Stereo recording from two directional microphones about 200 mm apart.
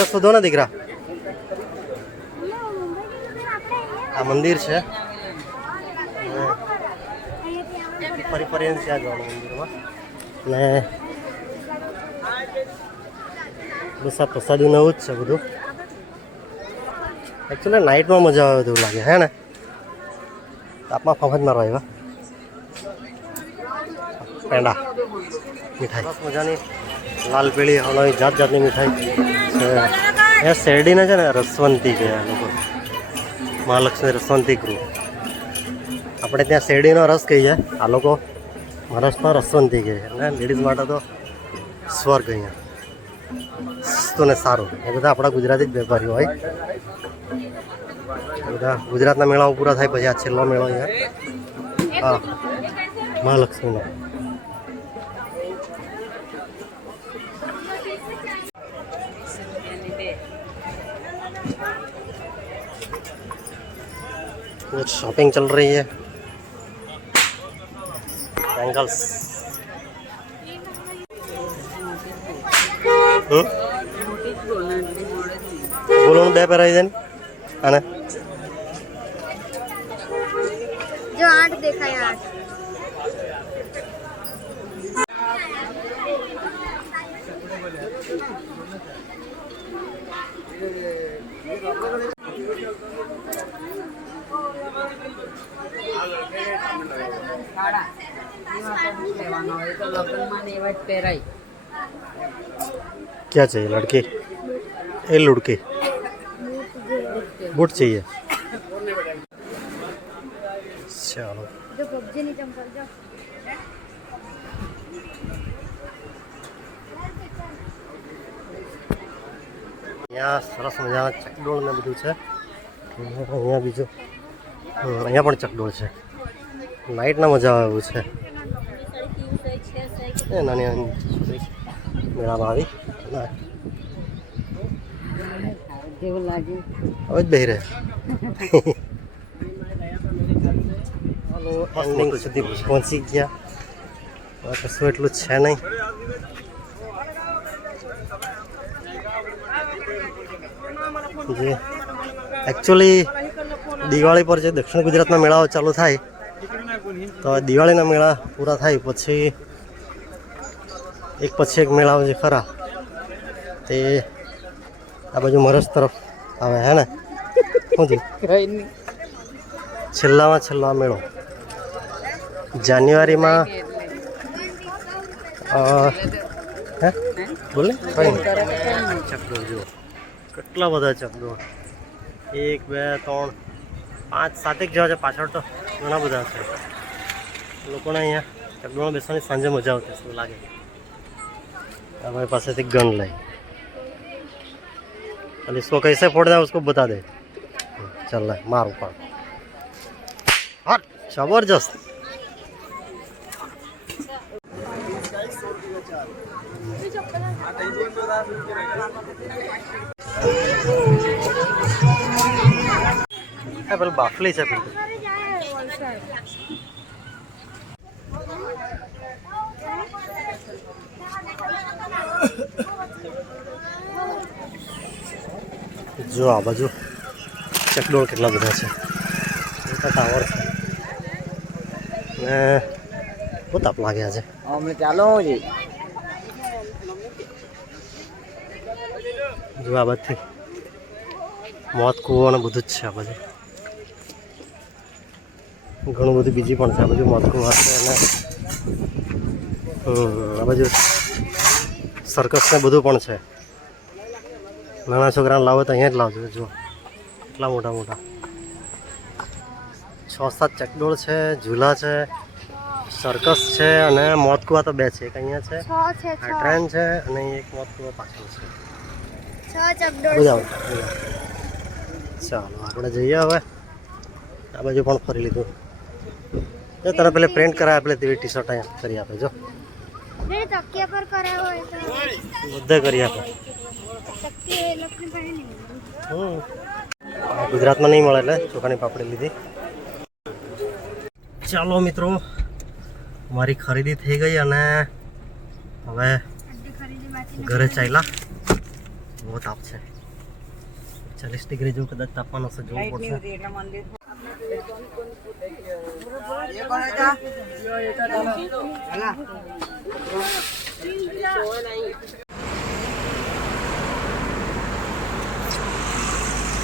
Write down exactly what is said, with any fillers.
શોધો ને દીકરા. આ મંદિર છે. ફરી ફરી ત્યાં જવાનું મંદિરમાં ને બસ આ પ્રસાદી નવું જ છે બધું. એકચ્યુઅલી નાઇટમાં મજા આવે તેવું લાગે હે ને. તાપમાં ફફત મારવા આવ્યા પેંડા મીઠાઈ બસ મજાની લાલ પીળી હળવી જાત જાતની મીઠાઈ છે. એ શેરડીને છે ને રસવંતી કહે લોકો, મહાલક્ષ્મી રસવંતી ગૃહ. આપણે ત્યાં શેરડીનો રસ કહીએ, આ લોકો મહારાષ્ટ્રમાં રસવંતી કહે. અને લેડીઝ માટે તો સ્વર્ગ અહીંયા સસ્તું ને સારું. એ બધા આપણા ગુજરાતી જ વેપારીઓ હોય. બધા ગુજરાતના મેળાઓ પૂરા થાય પછી આ છેલ્લો મેળો અહીંયા હા મહાલક્ષ્મીનો. शॉपिंग चल रही है. बैंगल्स बोलो બે પહેરાઈ દે અને જો આઠ દેખાય આઠ. क्या चाहिए लड़की? ए लुड़की बूट चाहिए. चलो जो पबजी नहीं चंपल जो यहाँ सरस मजाना चकडोळ ने બધું છે. અહીંયા બીજું અહીંયા પણ ચકડોળ છે. નાઇટના મજા આવે એવું છે. એ નાની નાની મેળામાં આવી જેવું લાગે હવે જ બેહી રહે. એન્ડિંગ સુધી પહોંચી ગયા. કશું એટલું છે નહીં. જે એકચ્યુઅલી દિવાળી પર જે દક્ષિણ ગુજરાતના મેળાઓ ચાલુ થાય તો દિવાળીના મેળા પૂરા થાય પછી એક પછી એક મેળાઓ જે ખરા તે આ બાજુ મરસ તરફ આવે હે ને શું થયું છેલ્લામાં છેલ્લા મેળો જાન્યુઆરીમાં હે બોલે કઈ ચકડોળ જુઓ કેટલા બધા ચકડોળ એક બે ત્રણ પાંચ સાતેક જેવા છે પાછળ તો ઘણા બધા છે લોકોને અહીંયા ચકડોળમાં બેસવાની સાંજે મજા આવતી શું લાગે हमारे पास से गन लाई चल इसको कैसे फोड़ना है उसको बता दे चल रहा है मार ऊपर हट जबरदस्त है बाफली से जो आ बाजू चकडोळ કેટલા બધા છે મોટા ટાવર છે ને બહુ તાપ લાગ્યા છે અમે ચાલો જી જો આ બાજુ મોત કૂવો ને બધું જ છે આ બાજુ ઘણું બધું બીજી પણ છે આ બાજુ મોત કૂવો છે અને આ બાજુ સર્કસ ને બધું પણ છે નાના છોકરાને લાવો તો અહીંયા જ લાવજો જો એટલા મોટા મોટા છ સાત ચકડોળ છે ઝૂલા છે સર્કસ છે અને મોત કૂવા તો બે છે એક અહીંયા છે આ ટ્રેન છે અને એક મોત કૂવા પાછળ છે ચાલો આપણે જઈએ હવે આ બાજુ પણ ફરી લીધું જો તને પેલે પ્રિન્ટ કરાવે આપણે તેવી ટી શર્ટ અહીંયા કરી આપે જો બધે કરી આપે ગુજરાતમાં નહીં મળે એટલે ચોખાની પાપડી લીધી ચાલો મિત્રો મારી ખરીદી થઈ ગઈ અને હવે ઘરે ચાલ્યા બહુ તાપ છે ચાલીસ ડિગ્રી જેવું કદાચ તાપમાન હશે જોવું પડશે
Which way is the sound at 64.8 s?
10° left (ahead or behind).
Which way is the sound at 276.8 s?
20° left (ahead or behind).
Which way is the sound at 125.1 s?
10° left (ahead or behind).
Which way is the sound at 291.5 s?
5° right (ahead or behind).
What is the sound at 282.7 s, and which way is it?
A man's voice, centre (ahead or behind).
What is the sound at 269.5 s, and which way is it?
Speech, 55° left (ahead or behind).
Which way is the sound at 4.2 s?
5° left (ahead or behind).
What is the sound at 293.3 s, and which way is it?
A man's voice, 5° right (ahead or behind).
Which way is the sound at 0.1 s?
10° left (ahead or behind).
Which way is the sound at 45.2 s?
15° left (ahead or behind).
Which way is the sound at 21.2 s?
20° left (ahead or behind).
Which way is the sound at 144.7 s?
20° left (ahead or behind).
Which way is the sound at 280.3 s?
55° left (ahead or behind).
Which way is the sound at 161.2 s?
25° left (ahead or behind).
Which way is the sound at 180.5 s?
5° left (ahead or behind).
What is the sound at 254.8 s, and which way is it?
Speech, 30° left (ahead or behind).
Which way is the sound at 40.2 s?
10° left (ahead or behind).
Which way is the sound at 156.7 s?
30° left (ahead or behind).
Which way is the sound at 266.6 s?
15° left (ahead or behind).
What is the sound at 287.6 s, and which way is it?
A man's voice, centre (ahead or behind).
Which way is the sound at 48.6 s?
15° left (ahead or behind).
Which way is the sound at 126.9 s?
10° left (ahead or behind).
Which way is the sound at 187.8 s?
Centre (ahead or behind).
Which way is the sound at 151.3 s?
35° left (ahead or behind).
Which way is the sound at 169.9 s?
20° left (ahead or behind).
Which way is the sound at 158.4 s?
20° left (ahead or behind).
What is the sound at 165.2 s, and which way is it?
Speech, 35° left (ahead or behind).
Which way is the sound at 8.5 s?
5° right (ahead or behind).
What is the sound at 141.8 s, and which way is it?
Speech, 30° left (ahead or behind).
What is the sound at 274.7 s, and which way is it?
Speech, 25° left (ahead or behind).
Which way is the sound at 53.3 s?
40° left (ahead or behind).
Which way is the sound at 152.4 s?
20° left (ahead or behind).